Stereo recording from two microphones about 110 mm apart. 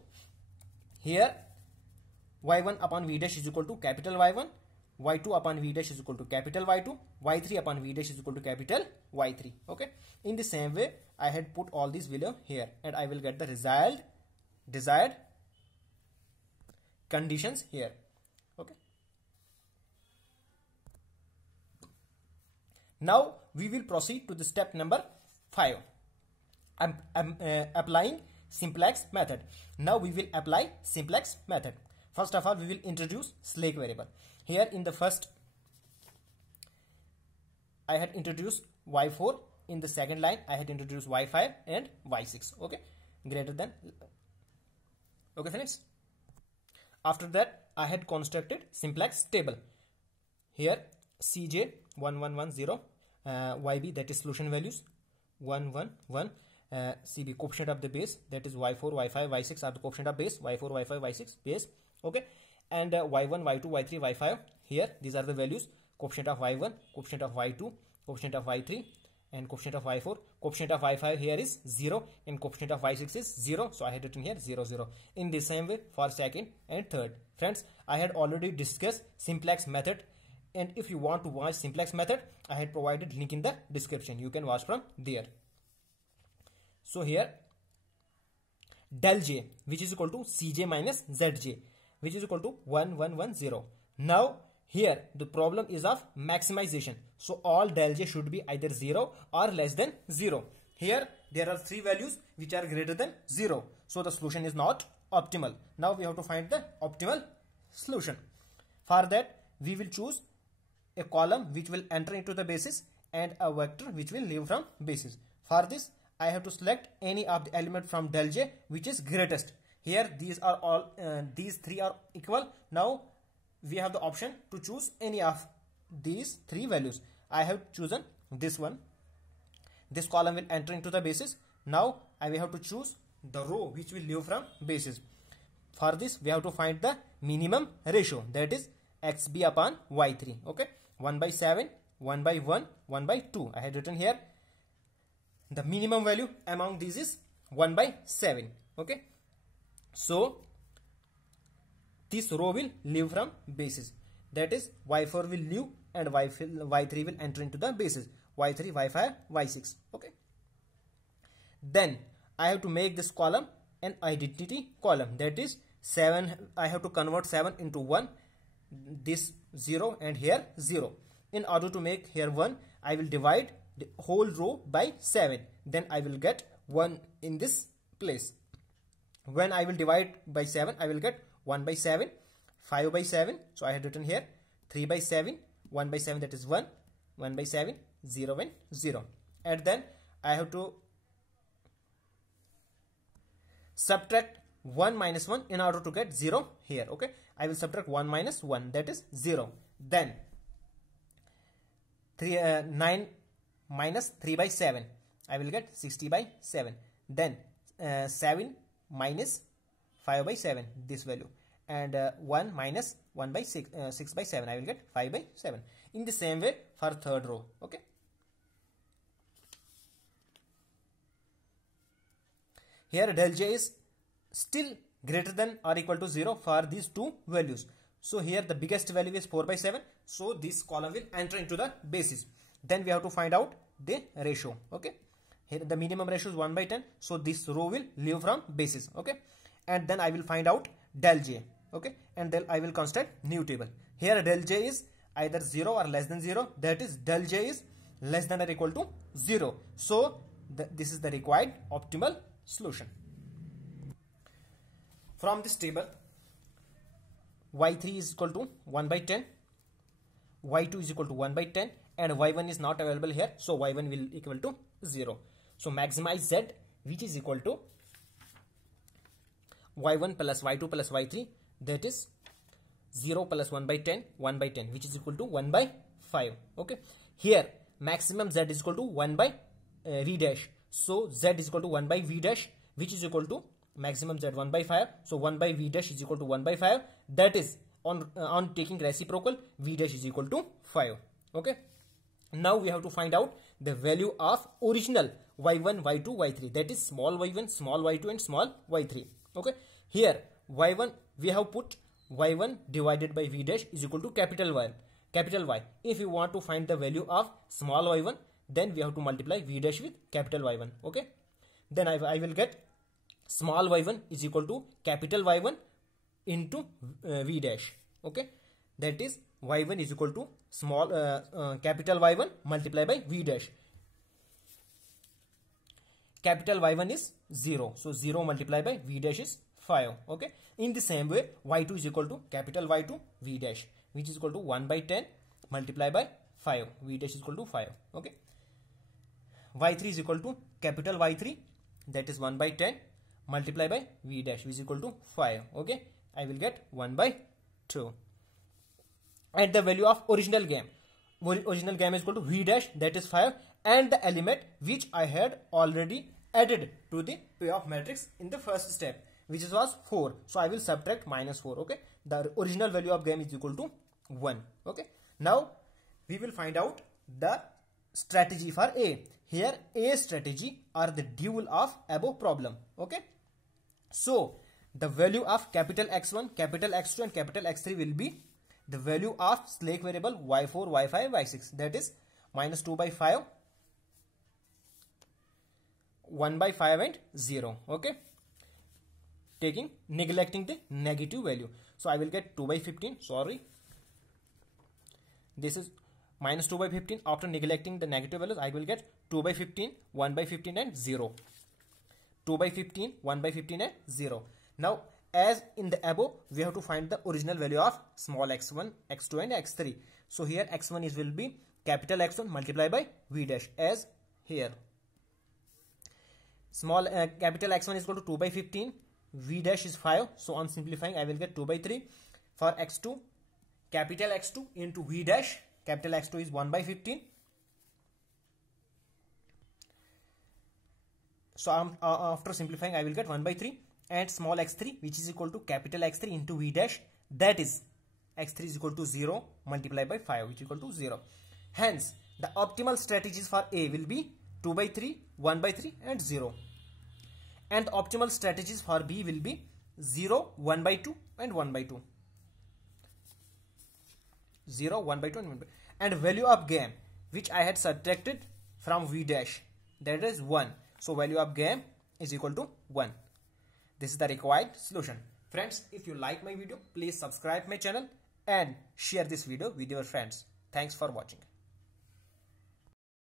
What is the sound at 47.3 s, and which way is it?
Speech, 50° left (ahead or behind).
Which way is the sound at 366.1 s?
25° left (ahead or behind).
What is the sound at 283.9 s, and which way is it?
Speech, 50° left (ahead or behind).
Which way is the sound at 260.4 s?
40° left (ahead or behind).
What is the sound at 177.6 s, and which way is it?
Music, 45° left (ahead or behind).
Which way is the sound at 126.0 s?
40° left (ahead or behind).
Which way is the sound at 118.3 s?
40° left (ahead or behind).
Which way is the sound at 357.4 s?
30° left (ahead or behind).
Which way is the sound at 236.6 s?
35° left (ahead or behind).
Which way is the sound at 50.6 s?
60° left (ahead or behind).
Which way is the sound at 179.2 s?
40° left (ahead or behind).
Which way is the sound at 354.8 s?
40° left (ahead or behind).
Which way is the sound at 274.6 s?
60° left (ahead or behind).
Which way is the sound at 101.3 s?
30° left (ahead or behind).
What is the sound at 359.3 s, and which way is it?
Speech, 40° left (ahead or behind).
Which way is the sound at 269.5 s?
45° left (ahead or behind).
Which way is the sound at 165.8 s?
40° left (ahead or behind).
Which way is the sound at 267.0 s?
75° left (ahead or behind).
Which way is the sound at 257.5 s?
40° left (ahead or behind).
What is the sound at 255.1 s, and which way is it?
Speech, 30° left (ahead or behind).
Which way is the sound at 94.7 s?
55° left (ahead or behind).